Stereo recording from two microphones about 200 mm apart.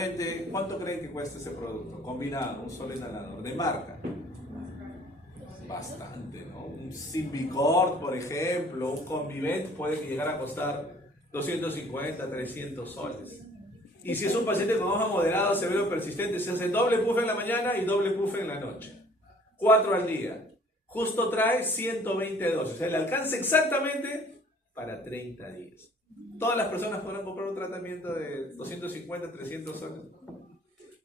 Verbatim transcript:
¿Cuánto creen que cuesta ese producto? Combinado, un solo inhalador. ¿De marca? Bastante, ¿no? Un Symbicort, por ejemplo, un Convivent puede llegar a costar doscientos cincuenta, trescientos soles. Y si es un paciente con hoja moderada, severo, persistente, se hace doble puff en la mañana y doble puff en la noche. Cuatro al día. Justo trae ciento veinte dosis. O sea, le alcanza exactamente para treinta días. Todas las personas podrán comprar un tratamiento de doscientos cincuenta, trescientos soles.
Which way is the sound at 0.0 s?
15° left (ahead or behind).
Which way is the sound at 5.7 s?
15° left (ahead or behind).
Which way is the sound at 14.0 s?
10° left (ahead or behind).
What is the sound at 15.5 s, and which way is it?
A man's voice, 10° left (ahead or behind).